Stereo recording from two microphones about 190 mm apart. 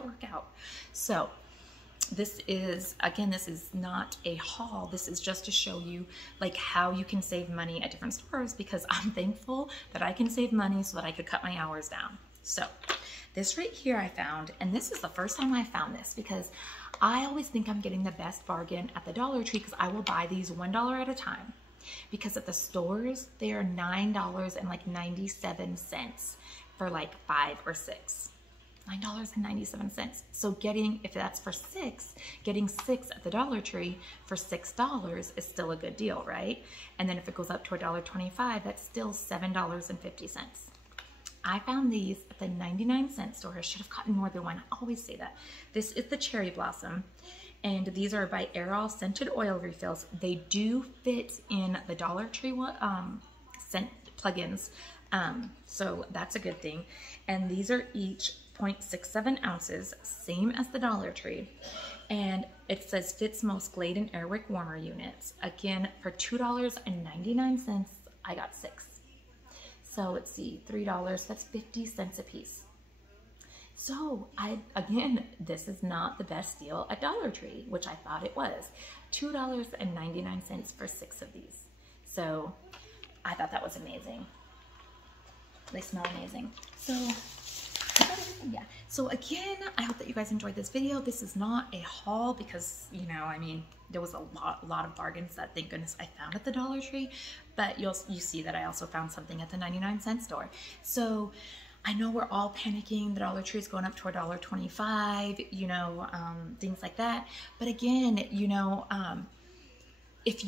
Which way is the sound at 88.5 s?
Centre (ahead or behind).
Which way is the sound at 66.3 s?
5° right (ahead or behind).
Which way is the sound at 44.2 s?
5° right (ahead or behind).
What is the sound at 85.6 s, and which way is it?
Speech, centre (ahead or behind).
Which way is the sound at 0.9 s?
Centre (ahead or behind).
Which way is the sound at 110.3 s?
Centre (ahead or behind).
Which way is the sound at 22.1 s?
5° right (ahead or behind).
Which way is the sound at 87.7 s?
30° left (ahead or behind).